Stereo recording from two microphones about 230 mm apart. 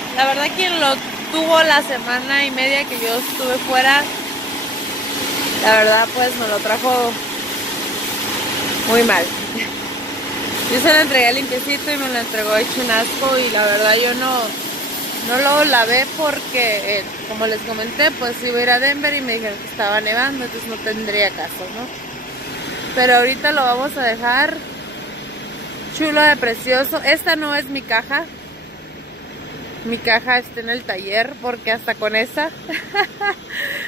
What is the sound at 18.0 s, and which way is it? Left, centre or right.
Speech, centre.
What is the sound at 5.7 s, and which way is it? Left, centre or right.
Speech, centre.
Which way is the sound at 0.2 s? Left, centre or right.
Centre.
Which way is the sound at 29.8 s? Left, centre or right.
Centre.